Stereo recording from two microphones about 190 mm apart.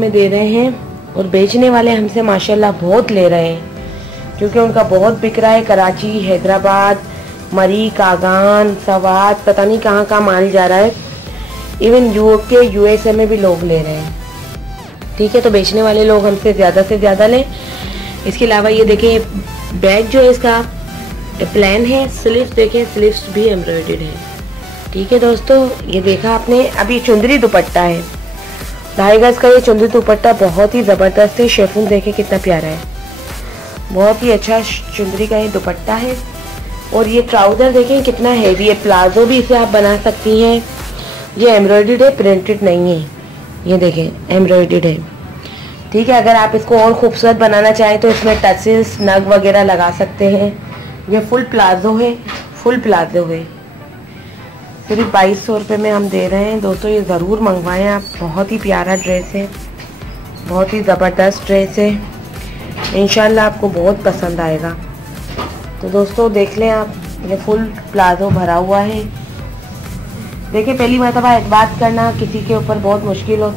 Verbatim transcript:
में दे रहे हैं और बेचने वाले हमसे माशाल्लाह बहुत ले रहे हैं क्योंकि उनका बहुत बिक रहा है। कराची, हैदराबाद, मरी, कागान, सवात, पता नहीं कहाँ कहाँ माल जा रहा है। इवन यूके, यूएसए में भी लोग ले रहे हैं। ठीक है, तो बेचने वाले लोग हमसे ज़्यादा से ज़्यादा लें। इसके अलावा ये देखें बैग जो है इसका प्लेन है, स्लीव्स देखें, स्लीव्स भी एम्ब्रॉयडर्ड है। ठीक है दोस्तों, ये देखा आपने। अभी चुंदरी दुपट्टा है, ढाई गज का ये चुंदरी दुपट्टा बहुत ही ज़बरदस्त है। शेफून देखें कितना प्यारा है, बहुत ही अच्छा चुंदरी का ये दुपट्टा है। और ये ट्राउज़र देखें कितना हैवी है, प्लाजो भी इसे आप बना सकती हैं। ये एम्ब्रॉयडर्ड है, प्रिंटेड नहीं है। ये देखें एम्ब्रॉयडर्ड है। ठीक है, अगर आप इसको और खूबसूरत बनाना चाहें तो इसमें टचेस, नग वगैरह लगा सकते हैं। ये फुल प्लाजो है, फुल प्लाजो है। सिर्फ बाईस सौ रुपये में हम दे रहे हैं दोस्तों। ये ज़रूर मंगवाएं आप, बहुत ही प्यारा ड्रेस है, बहुत ही ज़बरदस्त ड्रेस है। इंशाल्लाह आपको बहुत पसंद आएगा। तो दोस्तों देख लें आप, ये फुल प्लाजो भरा हुआ है। देखिए, पहली मरतबा एतबार करना किसी के ऊपर बहुत मुश्किल होता है।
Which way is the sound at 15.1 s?
5° right (ahead or behind).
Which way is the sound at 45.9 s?
15° right (ahead or behind).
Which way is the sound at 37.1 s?
15° right (ahead or behind).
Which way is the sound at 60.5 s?
Centre (ahead or behind).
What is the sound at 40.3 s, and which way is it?
A woman's voice, 10° right (ahead or behind).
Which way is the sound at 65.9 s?
Centre (ahead or behind).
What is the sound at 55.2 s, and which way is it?
Speech, 10° right (ahead or behind).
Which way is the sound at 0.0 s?
15° right (ahead or behind).